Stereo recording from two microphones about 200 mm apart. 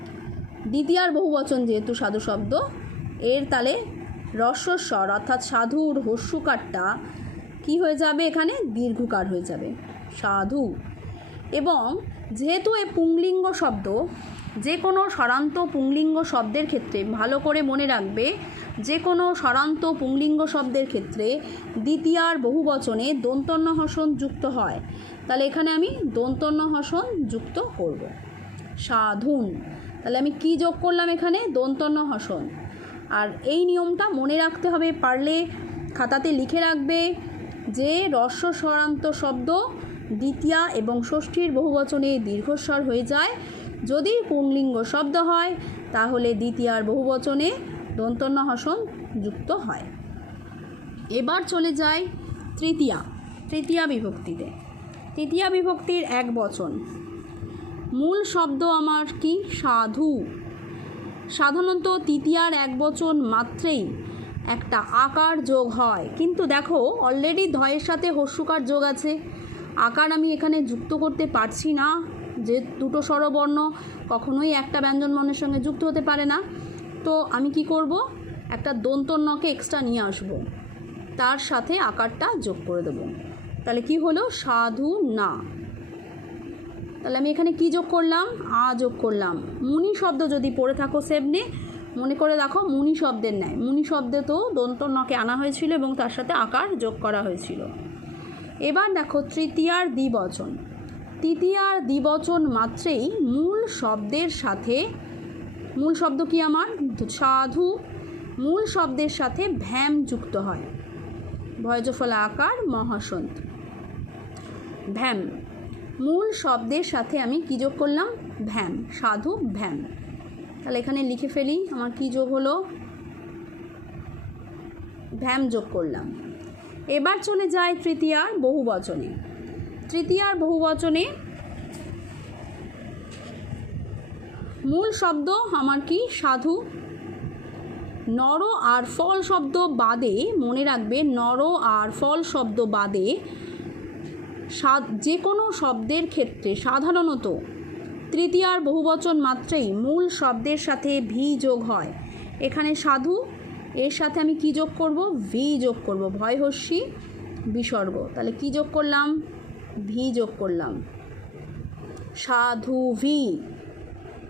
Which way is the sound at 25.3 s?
20° right (ahead or behind).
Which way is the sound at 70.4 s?
20° right (ahead or behind).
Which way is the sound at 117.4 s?
20° right (ahead or behind).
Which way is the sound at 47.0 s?
15° right (ahead or behind).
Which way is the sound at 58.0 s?
25° right (ahead or behind).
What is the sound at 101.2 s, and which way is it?
A woman's voice, 15° right (ahead or behind).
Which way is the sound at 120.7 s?
15° right (ahead or behind).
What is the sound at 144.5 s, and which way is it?
A woman's voice, 20° right (ahead or behind).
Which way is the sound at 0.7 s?
20° right (ahead or behind).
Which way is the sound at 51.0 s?
20° right (ahead or behind).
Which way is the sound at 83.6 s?
15° right (ahead or behind).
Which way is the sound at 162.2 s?
15° right (ahead or behind).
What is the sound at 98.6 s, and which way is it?
A woman's voice, 15° right (ahead or behind).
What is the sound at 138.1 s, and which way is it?
Speech, 25° right (ahead or behind).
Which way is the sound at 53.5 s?
5° right (ahead or behind).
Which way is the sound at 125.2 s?
15° right (ahead or behind).